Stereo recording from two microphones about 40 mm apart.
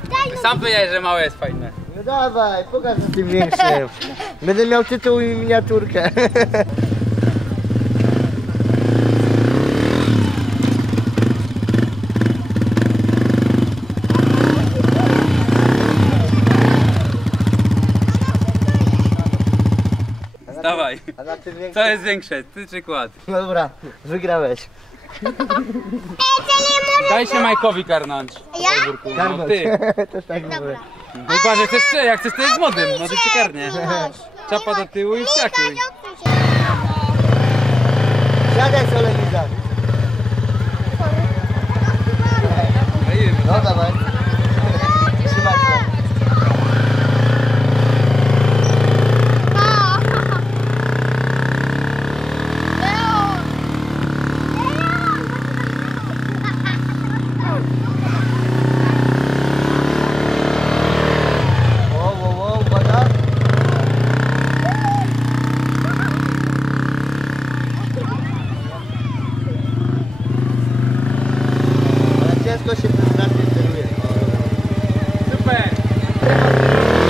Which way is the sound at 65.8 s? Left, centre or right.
Centre.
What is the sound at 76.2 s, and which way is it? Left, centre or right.
Vehicle, centre.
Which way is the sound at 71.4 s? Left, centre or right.
Centre.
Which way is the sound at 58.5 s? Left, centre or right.
Centre.